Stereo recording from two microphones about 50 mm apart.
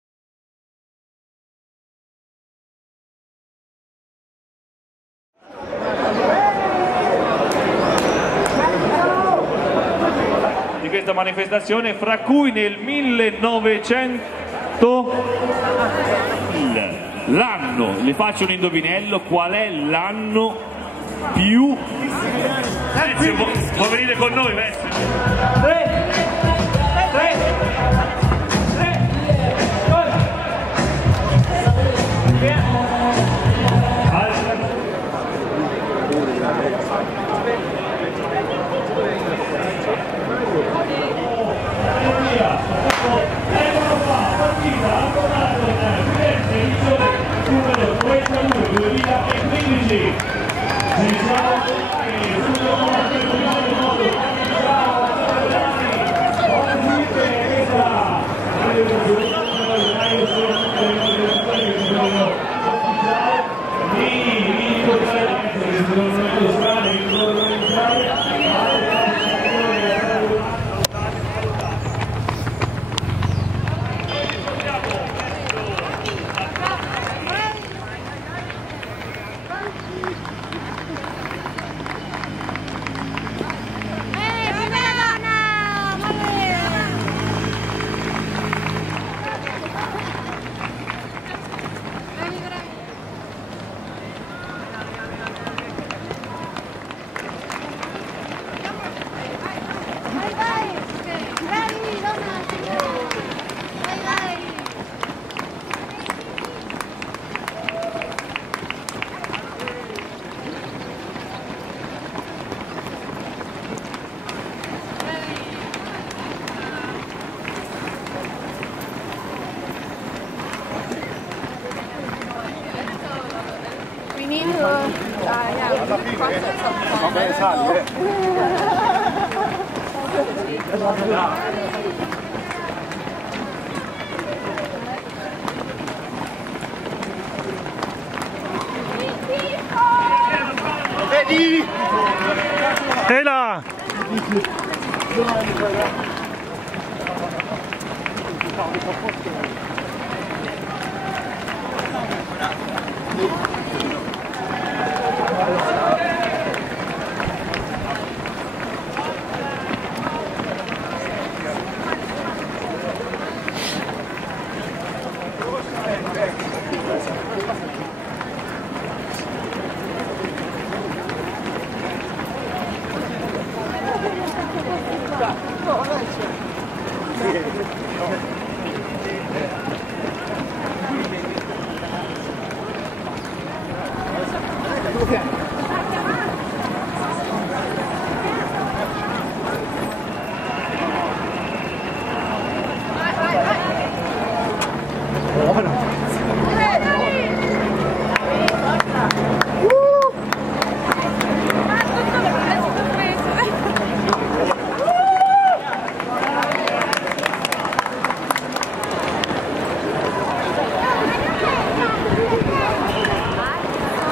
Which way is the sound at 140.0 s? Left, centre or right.
Right.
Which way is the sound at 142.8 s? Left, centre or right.
Right.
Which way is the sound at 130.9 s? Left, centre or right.
Right.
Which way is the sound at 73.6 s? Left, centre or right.
Right.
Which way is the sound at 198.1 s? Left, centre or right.
Centre.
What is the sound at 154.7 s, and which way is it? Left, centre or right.
Run, right.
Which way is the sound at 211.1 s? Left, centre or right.
Left.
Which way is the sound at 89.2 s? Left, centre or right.
Centre.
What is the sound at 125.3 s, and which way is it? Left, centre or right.
Speech, left.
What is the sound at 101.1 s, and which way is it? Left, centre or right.
Run, centre.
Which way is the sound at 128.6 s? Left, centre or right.
Left.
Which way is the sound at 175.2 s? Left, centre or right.
Right.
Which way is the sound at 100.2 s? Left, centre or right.
Right.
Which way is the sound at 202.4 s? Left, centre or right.
Right.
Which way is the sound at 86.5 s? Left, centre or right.
Right.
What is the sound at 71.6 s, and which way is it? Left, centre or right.
Run, left.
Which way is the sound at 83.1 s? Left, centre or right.
Centre.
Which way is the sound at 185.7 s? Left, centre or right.
Right.